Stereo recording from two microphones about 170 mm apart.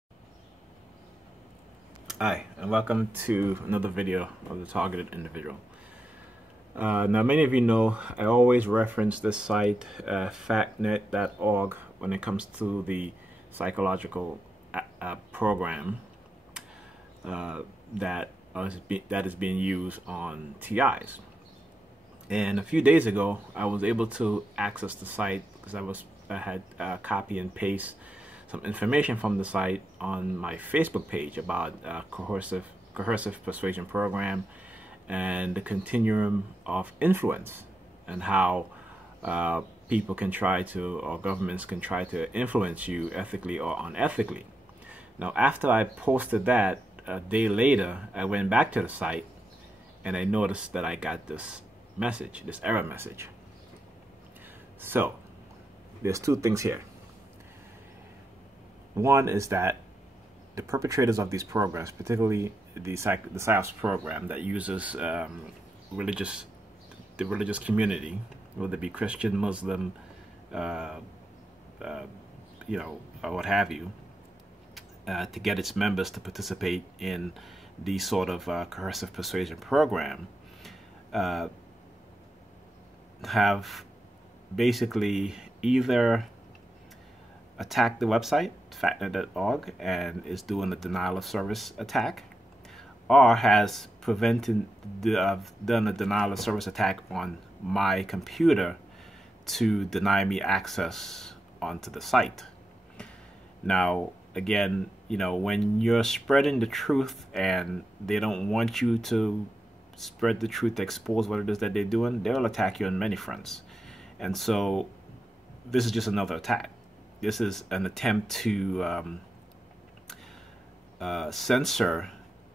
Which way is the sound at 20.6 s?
10° right (ahead or behind).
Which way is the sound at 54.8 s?
15° right (ahead or behind).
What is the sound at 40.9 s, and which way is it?
Speech, 5° right (ahead or behind).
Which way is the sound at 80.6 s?
Centre (ahead or behind).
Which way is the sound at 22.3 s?
5° right (ahead or behind).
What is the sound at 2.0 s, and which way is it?
Speech, 5° right (ahead or behind).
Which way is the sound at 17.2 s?
5° right (ahead or behind).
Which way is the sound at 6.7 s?
10° right (ahead or behind).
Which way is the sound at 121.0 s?
Centre (ahead or behind).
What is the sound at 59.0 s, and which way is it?
Speech, 15° right (ahead or behind).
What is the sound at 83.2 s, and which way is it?
Speech, centre (ahead or behind).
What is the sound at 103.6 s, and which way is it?
Speech, 5° left (ahead or behind).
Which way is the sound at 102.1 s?
Centre (ahead or behind).